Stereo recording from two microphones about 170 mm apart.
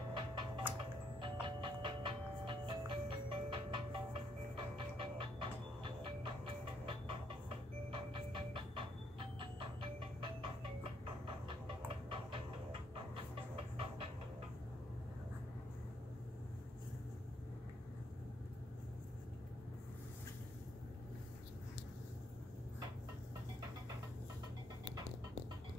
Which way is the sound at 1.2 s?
30° right (ahead or behind).